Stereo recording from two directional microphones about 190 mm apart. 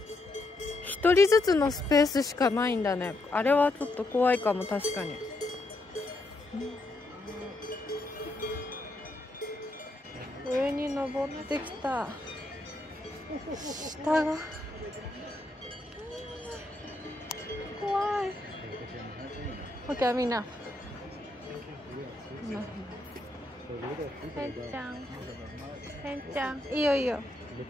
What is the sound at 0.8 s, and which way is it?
Speech, 10° left (ahead or behind).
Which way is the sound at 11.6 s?
5° right (ahead or behind).